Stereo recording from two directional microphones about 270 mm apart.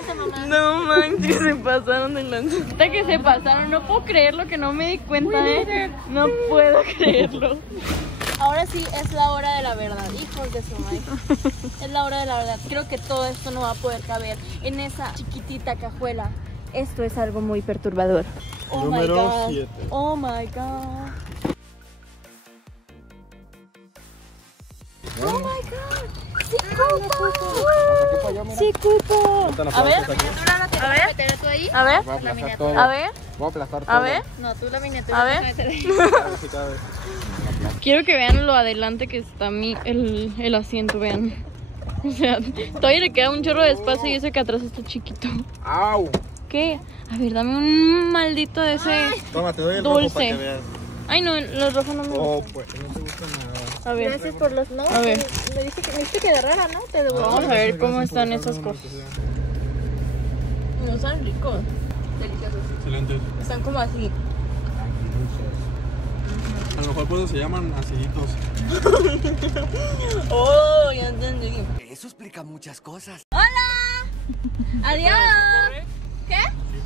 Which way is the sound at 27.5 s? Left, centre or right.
Centre.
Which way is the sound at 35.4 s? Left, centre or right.
Left.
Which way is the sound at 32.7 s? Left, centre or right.
Centre.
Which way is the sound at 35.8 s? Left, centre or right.
Centre.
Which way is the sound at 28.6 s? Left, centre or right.
Right.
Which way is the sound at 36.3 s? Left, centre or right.
Centre.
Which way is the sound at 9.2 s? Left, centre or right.
Centre.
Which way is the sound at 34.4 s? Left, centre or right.
Left.